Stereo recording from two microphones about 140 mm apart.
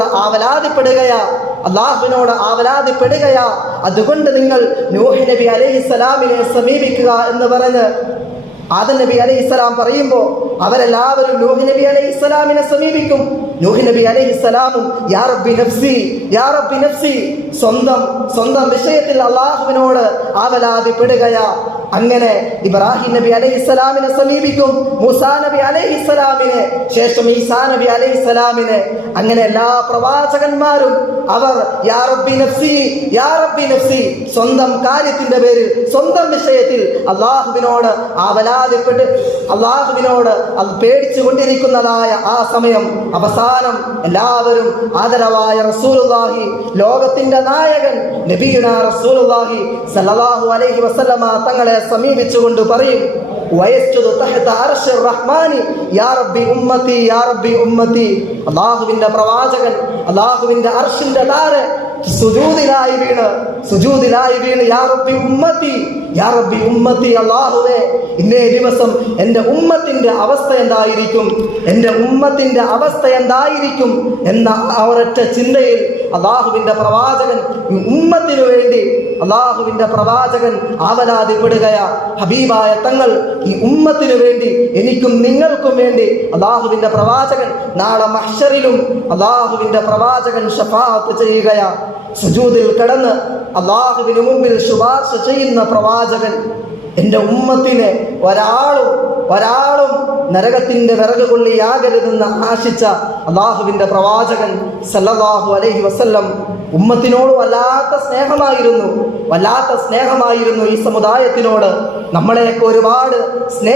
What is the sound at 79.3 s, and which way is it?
A man's voice, 15° right (ahead or behind).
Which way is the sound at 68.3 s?
15° right (ahead or behind).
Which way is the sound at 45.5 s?
15° right (ahead or behind).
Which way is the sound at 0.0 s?
15° right (ahead or behind).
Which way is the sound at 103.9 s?
10° right (ahead or behind).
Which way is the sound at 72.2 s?
15° right (ahead or behind).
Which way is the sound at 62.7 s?
15° right (ahead or behind).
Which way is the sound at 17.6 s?
15° right (ahead or behind).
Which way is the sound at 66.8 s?
15° right (ahead or behind).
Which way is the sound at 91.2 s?
20° right (ahead or behind).